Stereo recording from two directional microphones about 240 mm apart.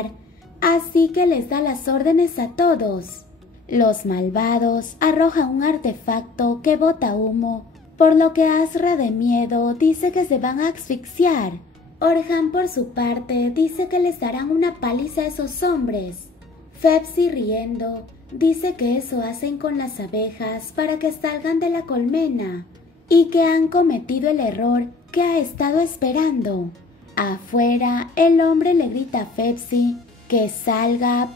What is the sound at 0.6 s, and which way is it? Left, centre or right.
A woman's voice, left.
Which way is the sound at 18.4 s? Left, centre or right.
Left.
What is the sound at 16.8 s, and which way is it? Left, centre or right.
A woman's voice, left.